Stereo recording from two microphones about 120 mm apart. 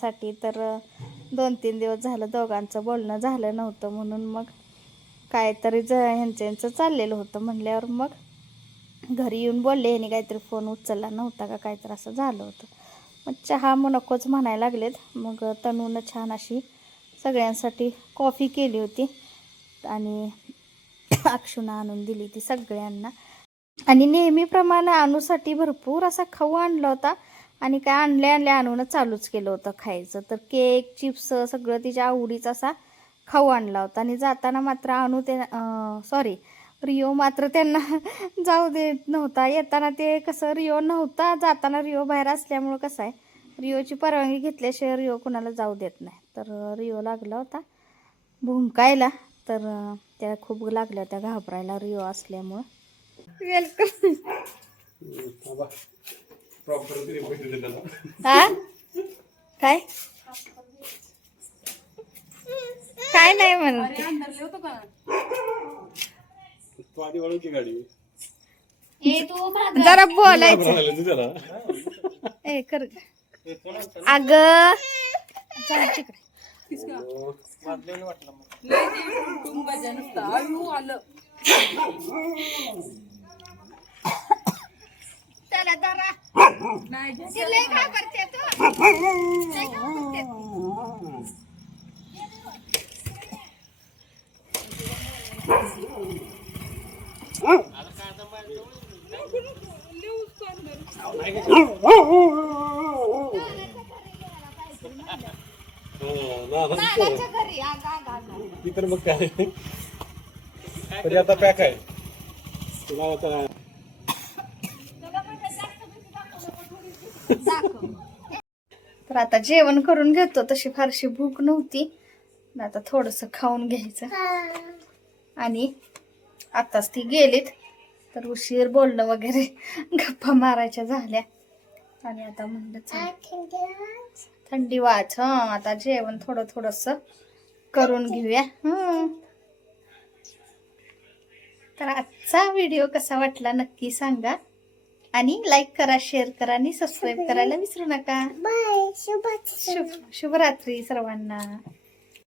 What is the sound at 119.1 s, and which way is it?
Speech, 5° right (ahead or behind).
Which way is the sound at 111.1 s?
30° left (ahead or behind).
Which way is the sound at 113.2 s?
60° right (ahead or behind).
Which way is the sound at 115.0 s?
Centre (ahead or behind).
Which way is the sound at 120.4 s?
5° left (ahead or behind).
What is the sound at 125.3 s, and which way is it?
Speech, centre (ahead or behind).